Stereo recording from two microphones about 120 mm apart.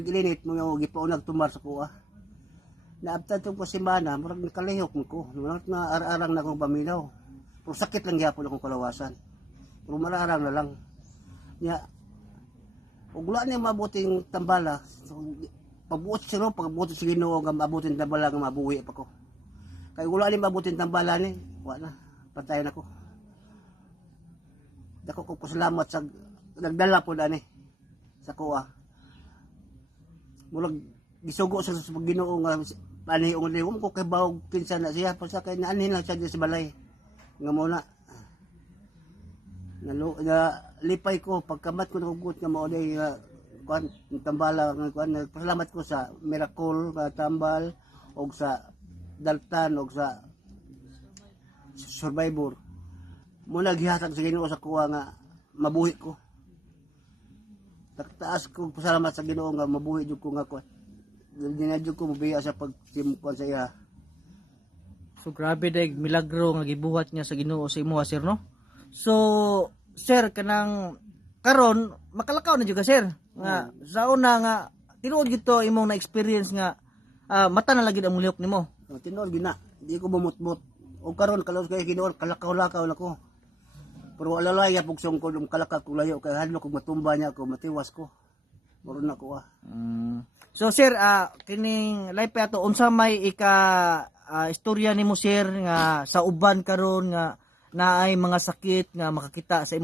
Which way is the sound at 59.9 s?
25° left (ahead or behind).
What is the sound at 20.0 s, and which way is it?
A man's voice, 25° left (ahead or behind).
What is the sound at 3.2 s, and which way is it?
Speech, 25° left (ahead or behind).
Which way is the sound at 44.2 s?
25° left (ahead or behind).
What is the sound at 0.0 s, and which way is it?
Speech, 25° left (ahead or behind).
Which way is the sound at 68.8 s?
15° left (ahead or behind).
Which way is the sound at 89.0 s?
25° left (ahead or behind).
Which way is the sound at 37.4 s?
25° left (ahead or behind).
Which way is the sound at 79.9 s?
25° left (ahead or behind).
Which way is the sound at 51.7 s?
25° left (ahead or behind).